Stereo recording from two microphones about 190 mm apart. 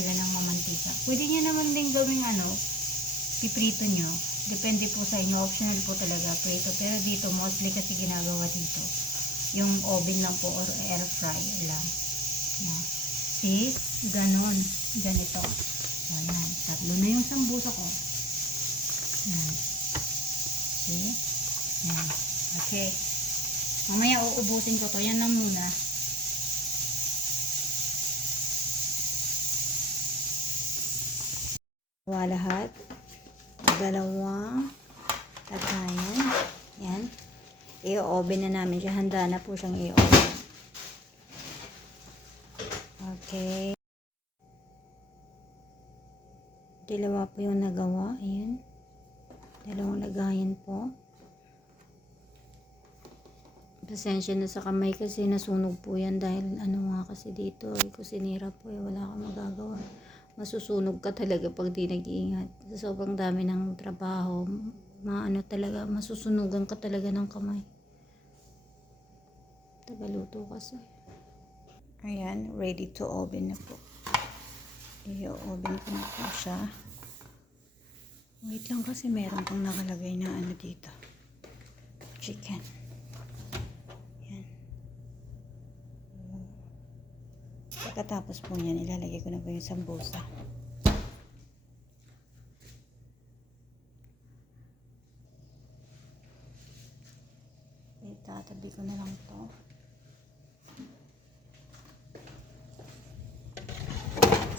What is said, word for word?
ng mamantika. Pwede nyo naman din gawing ano, piprito nyo. Depende po sa inyo. Optional po talaga prito. Pero dito, mostly kasi ginagawa dito. Yung oven lang po or air fry lang. Yan. See? Ganon. Ganito. Ayan. Tatlo na yung sambusa ko. Yan. See? Yan. Okay. Mamaya uubusin ko to. Yan lang muna. Lahat. Dalawang lagayan. Yan. I-oven na namin siya. Handa na po siyang i-oven. Okay. Dalawa po yung nagawa. Ayan. Dalawang lagayan po. Pasensya na sa kamay kasi nasunog po yan dahil ano nga kasi dito. Kusinira po. Eh, wala kang magagawa. Masusunog ka talaga pag di nag-iingat. Sa sobrang dami ng trabaho, maano talaga, masusunugan ka talaga ng kamay. Tagaluto kasi. Ayan, ready to oven na po. I-oven ko na po siya. Wait lang kasi meron pang nakalagay na ano dito. Chicken. Ayan. Pagkatapos po yan, ilalagay ko na po yung sambusa. Itatabi ko na lang to.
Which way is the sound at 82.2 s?
Centre (ahead or behind).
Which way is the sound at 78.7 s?
5° left (ahead or behind).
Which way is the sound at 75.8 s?
15° right (ahead or behind).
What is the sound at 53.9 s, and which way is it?
A woman's voice, centre (ahead or behind).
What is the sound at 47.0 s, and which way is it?
Speech, 25° left (ahead or behind).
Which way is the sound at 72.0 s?
5° left (ahead or behind).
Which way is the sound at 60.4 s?
5° left (ahead or behind).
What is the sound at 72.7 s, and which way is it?
Speech, 15° left (ahead or behind).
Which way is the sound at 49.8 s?
20° left (ahead or behind).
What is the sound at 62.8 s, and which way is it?
Speech, centre (ahead or behind).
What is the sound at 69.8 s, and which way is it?
Speech, 5° left (ahead or behind).